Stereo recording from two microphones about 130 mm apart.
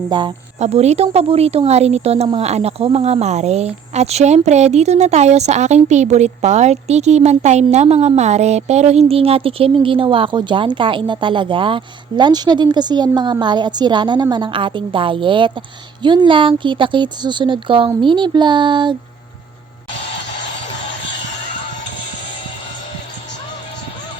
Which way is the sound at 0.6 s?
55° right (ahead or behind).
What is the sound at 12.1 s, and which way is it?
A woman's voice, 35° right (ahead or behind).